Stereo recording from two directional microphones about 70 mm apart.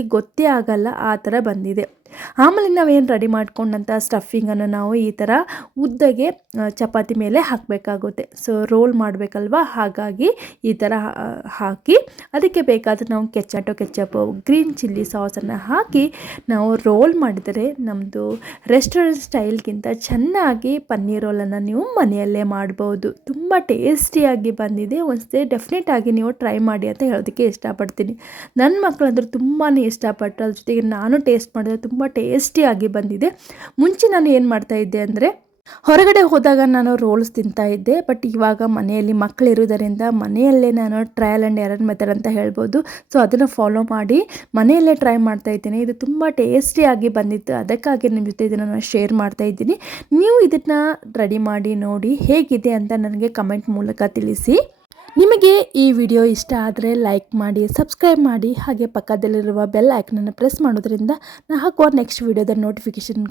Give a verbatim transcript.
ಗೊತ್ತೇ ಆಗಲ್ಲ ಆ ಥರ ಬಂದಿದೆ. ಆಮೇಲೆ ನಾವೇನು ರೆಡಿ ಮಾಡ್ಕೊಂಡಂಥ ಸ್ಟಫಿಂಗನ್ನು ನಾವು ಈ ಥರ ಉದ್ದಗೆ ಚಪಾತಿ ಮೇಲೆ ಹಾಕಬೇಕಾಗುತ್ತೆ. ಸೊ ರೋಲ್ ಮಾಡಬೇಕಲ್ವ, ಹಾಗಾಗಿ ಈ ಥರ ಹಾಕಿ ಅದಕ್ಕೆ ಬೇಕಾದರೆ ನಾವು ಕೆಚ್ಚಟೋ ಕೆಚ್ಚಪ್ಪು ಗ್ರೀನ್ ಚಿಲ್ಲಿ ಸಾಸನ್ನು ಹಾಕಿ ನಾವು ರೋಲ್ ಮಾಡಿದರೆ ನಮ್ಮದು ರೆಸ್ಟೋರೆಂಟ್ ಸ್ಟೈಲ್ಗಿಂತ ಚೆನ್ನಾಗಿ ಪನ್ನೀರ್ ರೋಲನ್ನು ನೀವು ಮನೆಯಲ್ಲೇ ಮಾಡ್ಬೋದು. ತುಂಬ ಟೇಸ್ಟಿಯಾಗಿ ಬಂದಿದೆ. ಒಂದ್ಸತಿ ಡೆಫಿನೆಟ್ ಆಗಿ ನೀವು ಟ್ರೈ ಮಾಡಿ ಅಂತ ಹೇಳೋದಕ್ಕೆ ಇಷ್ಟಪಡ್ತೀನಿ. ನನ್ನ ಮಕ್ಕಳಂದ್ರೆ ತುಂಬಾ ಇಷ್ಟಪಟ್ಟರು. ಅದ್ರ ಜೊತೆಗೆ ನಾನು ಟೇಸ್ಟ್ ಮಾಡಿದ್ರೆ ತುಂಬ ಟೇಸ್ಟಿಯಾಗಿ ಬಂದಿದೆ. ಮುಂಚೆ ನಾನು ಏನು ಮಾಡ್ತಾಯಿದ್ದೆ ಅಂದರೆ ಹೊರಗಡೆ ಹೋದಾಗ ನಾನು ರೋಲ್ಸ್ ತಿಂತಾಯಿದ್ದೆ. ಬಟ್ ಇವಾಗ ಮನೆಯಲ್ಲಿ ಮಕ್ಕಳಿರೋದರಿಂದ ಮನೆಯಲ್ಲೇ ನಾನು ಟ್ರಯಲ್ ಆ್ಯಂಡ್ ಎರರ್ ಮೆಥಡ್ ಅಂತ ಹೇಳ್ಬೋದು. ಸೊ ಅದನ್ನು ಫಾಲೋ ಮಾಡಿ ಮನೆಯಲ್ಲೇ ಟ್ರೈ ಮಾಡ್ತಾಯಿದ್ದೀನಿ. ಇದು ತುಂಬ ಟೇಸ್ಟಿಯಾಗಿ ಬಂದಿತ್ತು, ಅದಕ್ಕಾಗಿ ನಿಮ್ಮ ಜೊತೆ ಇದನ್ನು ನಾನು ಶೇರ್ ಮಾಡ್ತಾಯಿದ್ದೀನಿ. ನೀವು ಇದನ್ನು ರೆಡಿ ಮಾಡಿ ನೋಡಿ ಹೇಗಿದೆ ಅಂತ ನನಗೆ ಕಮೆಂಟ್ ಮೂಲಕ ತಿಳಿಸಿ. ನಿಮಗೆ ಈ ವಿಡಿಯೋ ಇಷ್ಟ ಆದರೆ ಲೈಕ್ ಮಾಡಿ, ಸಬ್ಸ್ಕ್ರೈಬ್ ಮಾಡಿ, ಹಾಗೆ ಪಕ್ಕದಲ್ಲಿರುವ ಬೆಲ್ ಐಕನನ್ನು ಪ್ರೆಸ್ ಮಾಡೋದ್ರಿಂದ ನಾನು ಹಾಕುವ ನೆಕ್ಸ್ಟ್ ವಿಡಿಯೋದ ನೋಟಿಫಿಕೇಷನ್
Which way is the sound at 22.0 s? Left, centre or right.
Right.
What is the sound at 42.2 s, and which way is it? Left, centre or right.
Speech, right.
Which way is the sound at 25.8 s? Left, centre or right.
Right.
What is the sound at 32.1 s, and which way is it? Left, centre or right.
A woman's voice, right.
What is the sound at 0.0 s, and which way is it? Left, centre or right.
Speech, right.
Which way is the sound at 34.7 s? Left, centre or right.
Right.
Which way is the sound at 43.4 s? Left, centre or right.
Right.